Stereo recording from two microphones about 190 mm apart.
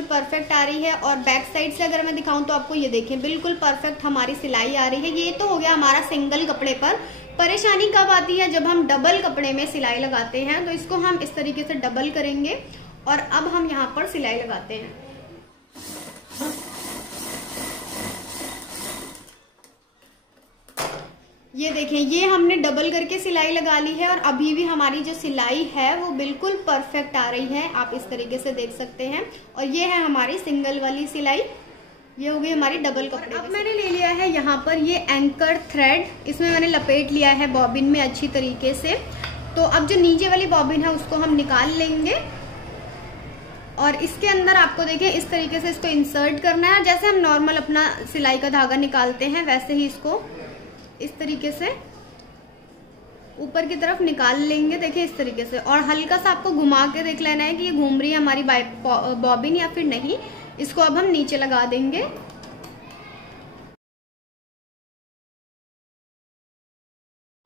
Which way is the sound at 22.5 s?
35° left (ahead or behind).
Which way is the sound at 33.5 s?
60° left (ahead or behind).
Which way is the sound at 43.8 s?
55° left (ahead or behind).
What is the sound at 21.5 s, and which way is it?
A woman's voice, 40° left (ahead or behind).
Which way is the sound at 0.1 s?
35° left (ahead or behind).